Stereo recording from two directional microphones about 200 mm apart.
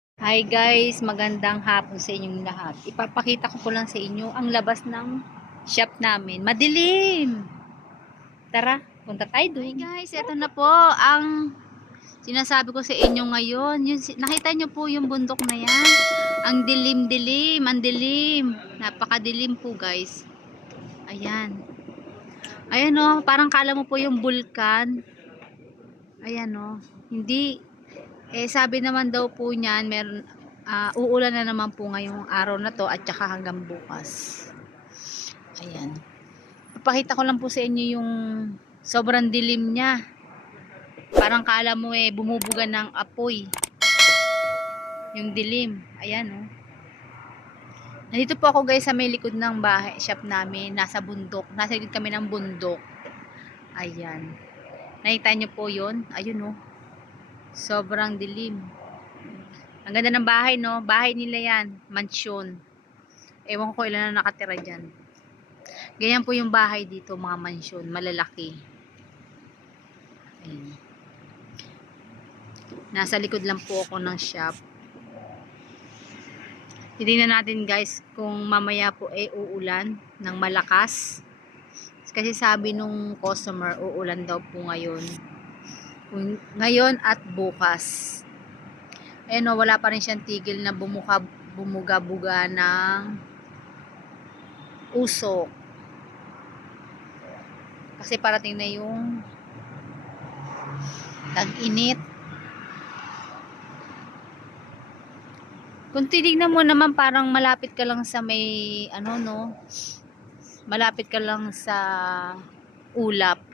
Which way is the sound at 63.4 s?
5° left (ahead or behind).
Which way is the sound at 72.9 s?
10° left (ahead or behind).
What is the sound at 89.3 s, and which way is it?
A woman's voice, 10° left (ahead or behind).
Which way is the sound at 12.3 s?
5° left (ahead or behind).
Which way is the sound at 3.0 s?
10° left (ahead or behind).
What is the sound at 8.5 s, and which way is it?
A woman's voice, 15° left (ahead or behind).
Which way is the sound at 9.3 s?
10° left (ahead or behind).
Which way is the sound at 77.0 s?
20° left (ahead or behind).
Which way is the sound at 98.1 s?
5° left (ahead or behind).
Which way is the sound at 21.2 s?
10° left (ahead or behind).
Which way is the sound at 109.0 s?
20° left (ahead or behind).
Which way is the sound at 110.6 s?
5° left (ahead or behind).